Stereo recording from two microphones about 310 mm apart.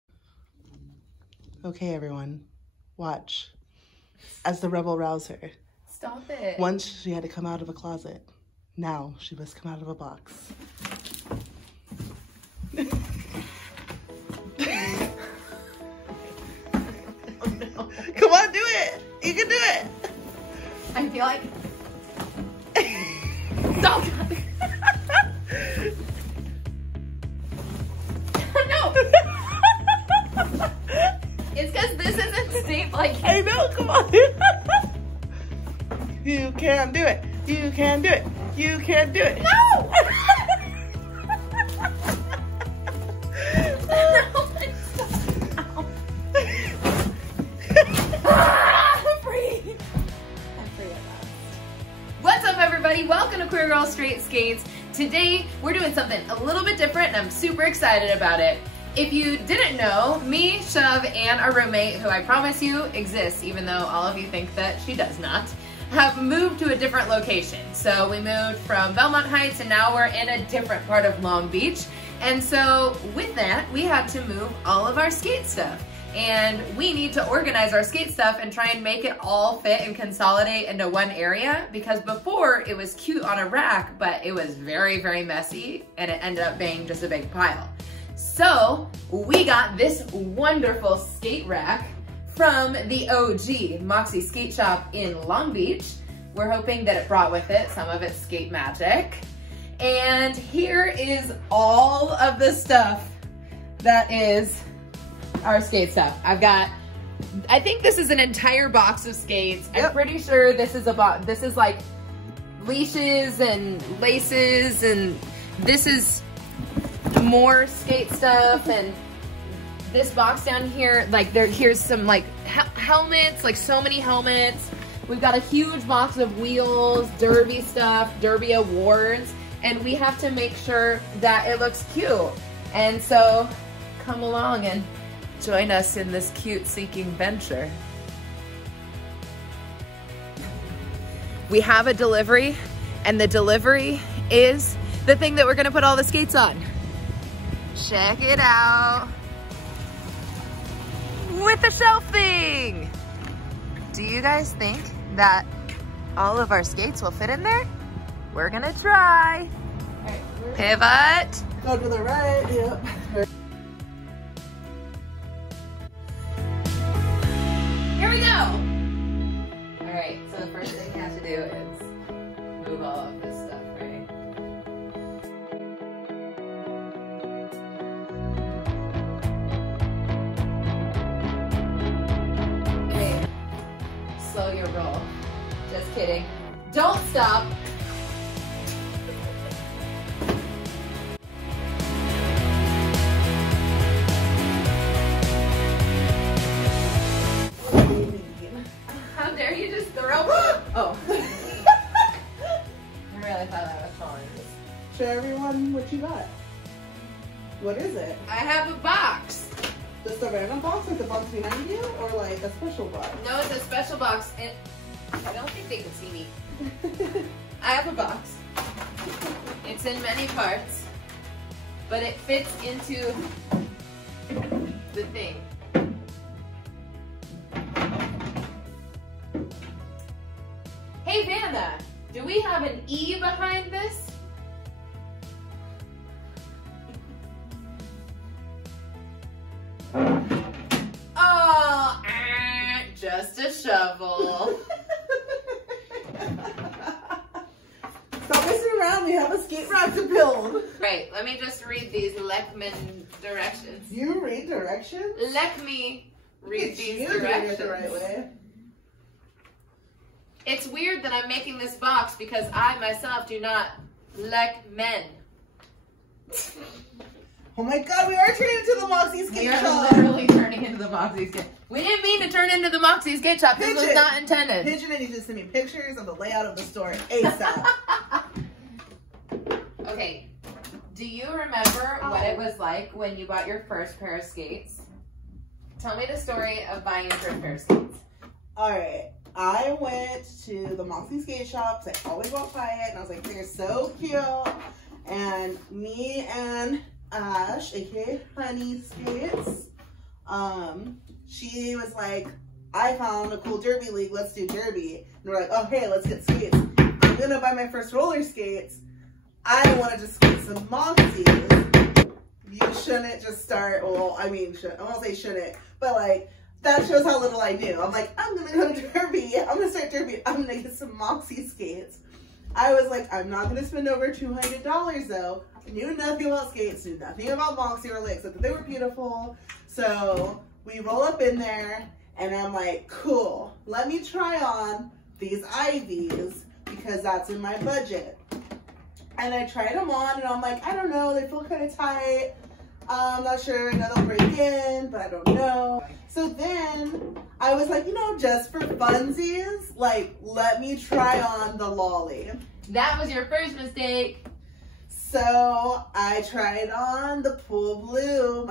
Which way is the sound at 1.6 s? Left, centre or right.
Centre.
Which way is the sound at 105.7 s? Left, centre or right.
Centre.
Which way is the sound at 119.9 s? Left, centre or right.
Centre.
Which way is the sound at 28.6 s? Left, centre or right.
Centre.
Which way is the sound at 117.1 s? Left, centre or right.
Right.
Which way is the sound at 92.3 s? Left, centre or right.
Centre.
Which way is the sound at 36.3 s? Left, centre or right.
Centre.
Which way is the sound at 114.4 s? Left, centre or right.
Right.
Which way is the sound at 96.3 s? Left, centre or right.
Centre.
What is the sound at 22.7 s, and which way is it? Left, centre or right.
Music, centre.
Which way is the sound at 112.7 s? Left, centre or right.
Centre.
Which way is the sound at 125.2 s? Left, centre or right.
Centre.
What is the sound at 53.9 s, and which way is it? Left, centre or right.
A woman's voice, centre.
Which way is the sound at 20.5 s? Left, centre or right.
Centre.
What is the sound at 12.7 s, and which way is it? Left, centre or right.
Music, centre.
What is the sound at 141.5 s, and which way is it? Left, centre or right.
A woman's voice, centre.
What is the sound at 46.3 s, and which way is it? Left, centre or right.
Music, centre.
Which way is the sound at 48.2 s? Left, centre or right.
Centre.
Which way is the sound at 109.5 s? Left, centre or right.
Centre.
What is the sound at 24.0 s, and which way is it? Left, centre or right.
Music, centre.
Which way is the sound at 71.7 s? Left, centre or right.
Centre.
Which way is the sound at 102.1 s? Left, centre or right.
Centre.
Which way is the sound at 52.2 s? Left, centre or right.
Centre.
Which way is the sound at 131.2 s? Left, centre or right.
Centre.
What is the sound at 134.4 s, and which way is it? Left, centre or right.
A woman's voice, centre.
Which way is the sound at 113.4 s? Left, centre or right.
Centre.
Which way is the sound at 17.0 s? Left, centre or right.
Centre.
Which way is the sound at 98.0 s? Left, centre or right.
Centre.